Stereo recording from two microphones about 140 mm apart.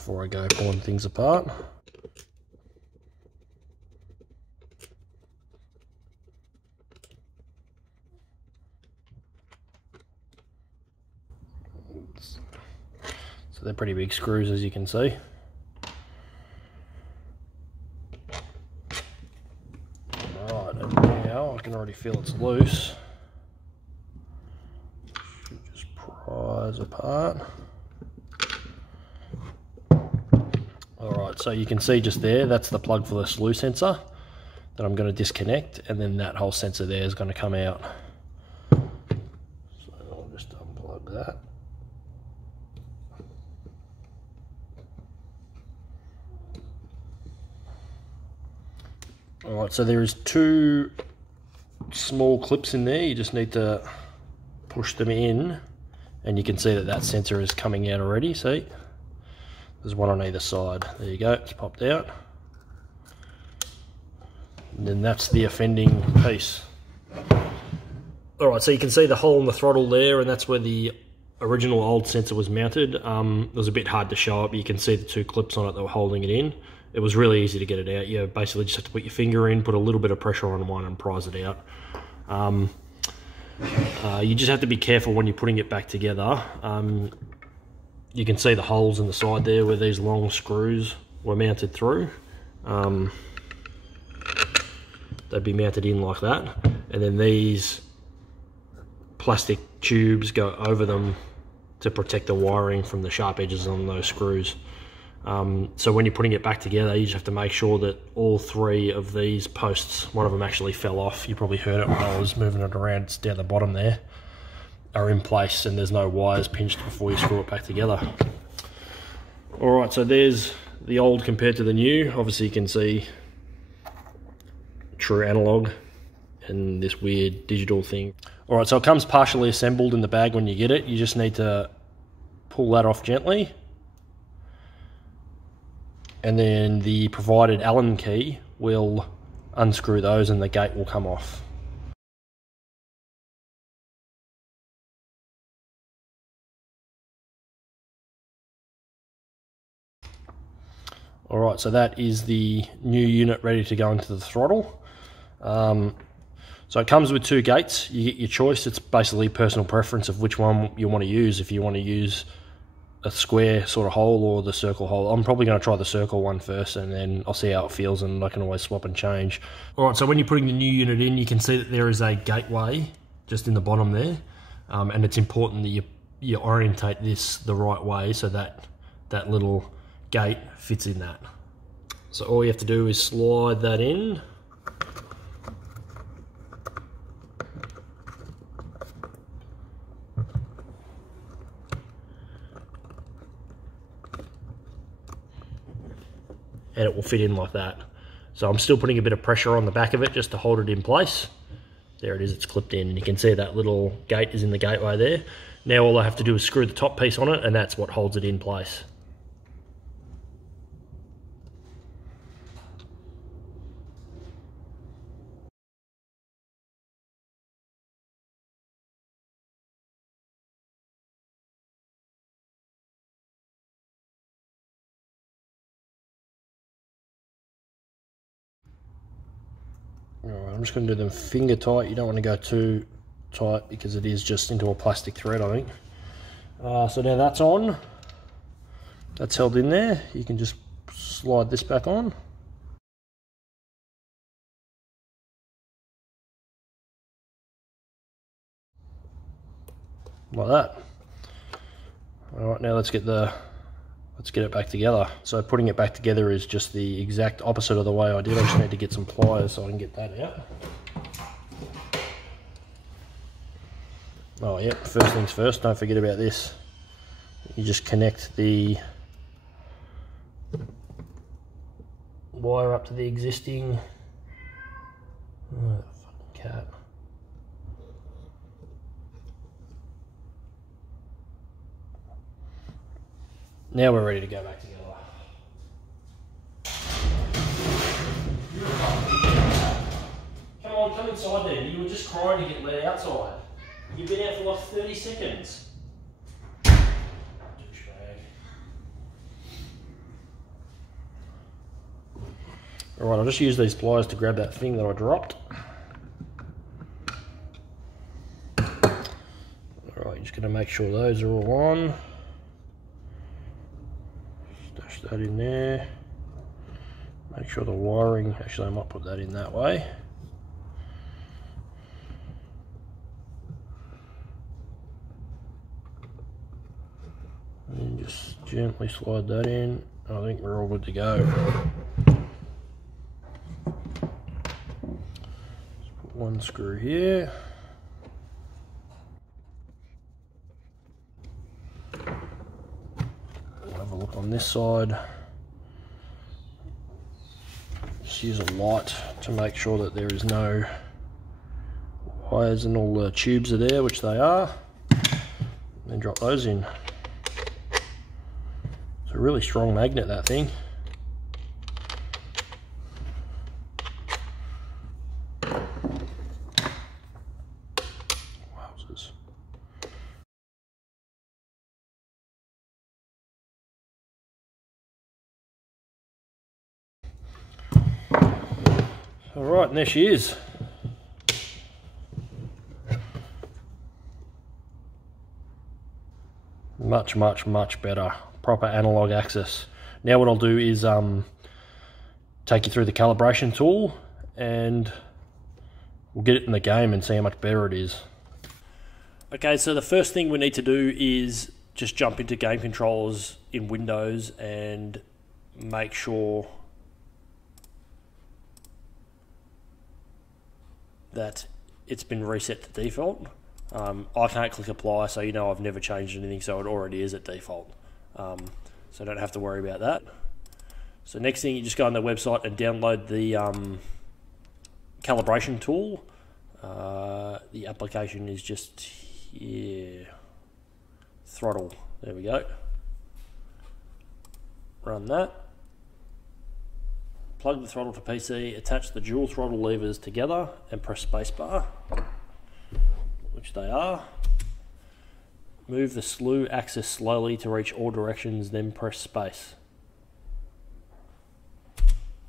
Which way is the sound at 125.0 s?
5° left (ahead or behind).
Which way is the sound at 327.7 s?
Centre (ahead or behind).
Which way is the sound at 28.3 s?
Centre (ahead or behind).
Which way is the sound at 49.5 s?
25° left (ahead or behind).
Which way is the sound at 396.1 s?
10° left (ahead or behind).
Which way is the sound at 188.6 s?
Centre (ahead or behind).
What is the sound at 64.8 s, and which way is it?
Speech, 5° left (ahead or behind).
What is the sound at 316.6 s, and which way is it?
Speech, 10° left (ahead or behind).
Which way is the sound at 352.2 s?
5° right (ahead or behind).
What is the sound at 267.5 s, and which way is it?
Speech, 20° right (ahead or behind).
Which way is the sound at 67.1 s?
Centre (ahead or behind).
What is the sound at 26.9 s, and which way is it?
Speech, 20° right (ahead or behind).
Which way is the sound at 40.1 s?
25° right (ahead or behind).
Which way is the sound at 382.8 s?
Centre (ahead or behind).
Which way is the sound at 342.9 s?
Centre (ahead or behind).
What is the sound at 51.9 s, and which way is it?
Speech, 5° left (ahead or behind).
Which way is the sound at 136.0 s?
Centre (ahead or behind).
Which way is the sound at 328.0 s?
25° left (ahead or behind).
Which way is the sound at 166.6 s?
Centre (ahead or behind).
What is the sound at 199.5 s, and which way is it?
Speech, centre (ahead or behind).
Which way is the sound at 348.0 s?
25° right (ahead or behind).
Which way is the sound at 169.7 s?
30° right (ahead or behind).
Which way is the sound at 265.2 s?
5° right (ahead or behind).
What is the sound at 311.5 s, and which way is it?
Speech, 90° right.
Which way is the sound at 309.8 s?
90° right.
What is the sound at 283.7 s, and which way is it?
Speech, 5° right (ahead or behind).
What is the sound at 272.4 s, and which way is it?
Speech, 40° right (ahead or behind).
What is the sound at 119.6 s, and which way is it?
Speech, 10° right (ahead or behind).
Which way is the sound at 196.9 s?
10° right (ahead or behind).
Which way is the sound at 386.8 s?
10° left (ahead or behind).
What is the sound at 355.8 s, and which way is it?
Speech, 5° left (ahead or behind).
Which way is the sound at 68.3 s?
20° right (ahead or behind).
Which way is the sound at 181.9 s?
30° right (ahead or behind).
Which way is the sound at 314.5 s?
5° right (ahead or behind).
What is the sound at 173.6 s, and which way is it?
Speech, 25° right (ahead or behind).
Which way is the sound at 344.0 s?
20° left (ahead or behind).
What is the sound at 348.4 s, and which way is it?
Speech, centre (ahead or behind).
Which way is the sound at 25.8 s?
20° right (ahead or behind).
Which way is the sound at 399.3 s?
Centre (ahead or behind).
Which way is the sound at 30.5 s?
5° right (ahead or behind).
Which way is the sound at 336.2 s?
20° right (ahead or behind).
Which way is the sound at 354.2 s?
20° left (ahead or behind).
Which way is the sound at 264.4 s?
35° right (ahead or behind).